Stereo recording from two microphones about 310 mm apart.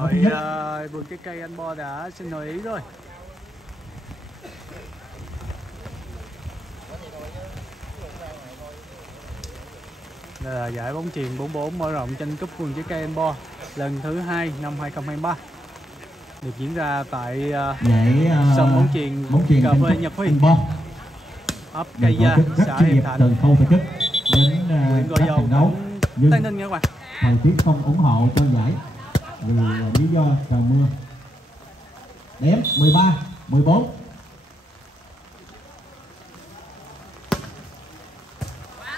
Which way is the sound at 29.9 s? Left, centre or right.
Centre.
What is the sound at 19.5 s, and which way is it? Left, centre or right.
A man's voice, centre.